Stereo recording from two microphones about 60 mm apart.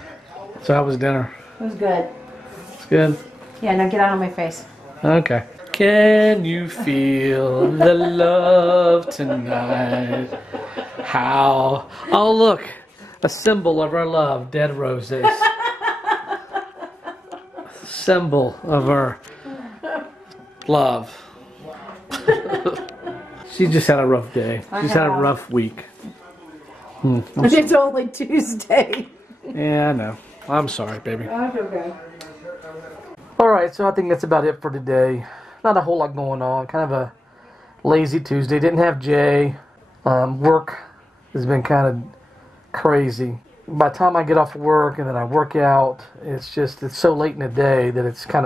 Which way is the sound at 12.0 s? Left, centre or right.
Centre.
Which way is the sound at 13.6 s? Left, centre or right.
Centre.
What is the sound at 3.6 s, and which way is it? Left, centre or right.
Speech, centre.